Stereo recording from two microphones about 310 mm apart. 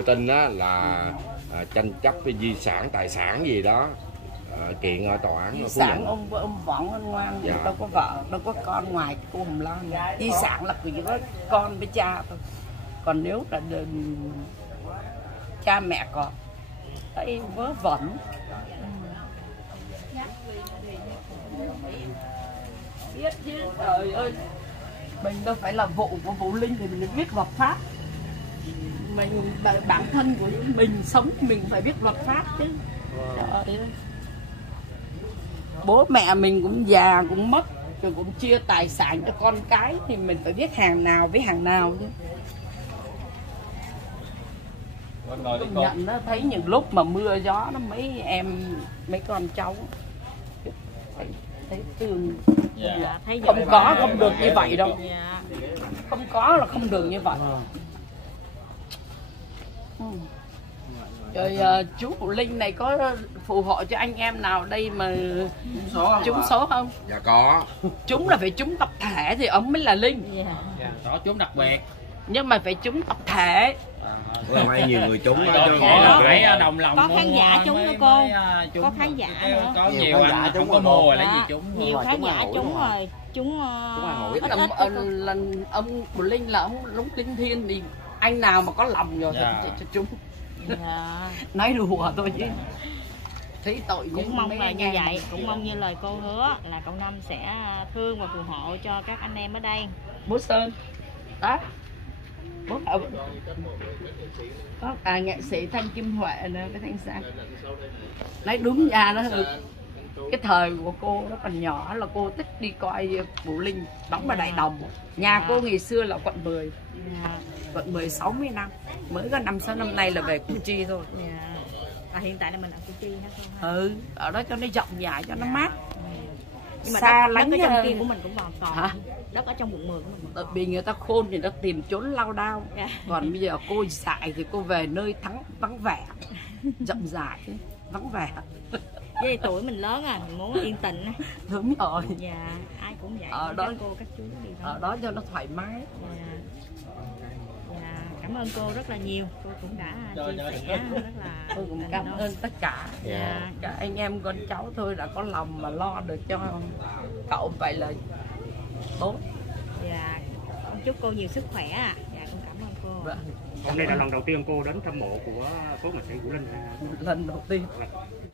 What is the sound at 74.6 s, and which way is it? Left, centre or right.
Speech, left.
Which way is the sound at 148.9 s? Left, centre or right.
Left.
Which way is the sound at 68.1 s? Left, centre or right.
Centre.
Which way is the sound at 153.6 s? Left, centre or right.
Centre.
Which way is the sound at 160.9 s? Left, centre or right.
Left.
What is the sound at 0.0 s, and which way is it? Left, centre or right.
Speech, right.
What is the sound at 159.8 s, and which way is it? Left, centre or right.
Vehicle, left.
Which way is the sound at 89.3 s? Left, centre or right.
Left.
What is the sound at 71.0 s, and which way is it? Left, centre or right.
Speech, left.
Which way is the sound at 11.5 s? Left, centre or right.
Centre.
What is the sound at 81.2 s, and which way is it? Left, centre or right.
Speech, centre.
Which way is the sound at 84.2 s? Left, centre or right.
Centre.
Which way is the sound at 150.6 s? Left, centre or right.
Left.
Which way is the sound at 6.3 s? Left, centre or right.
Centre.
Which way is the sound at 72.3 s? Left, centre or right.
Centre.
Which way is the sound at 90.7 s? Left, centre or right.
Centre.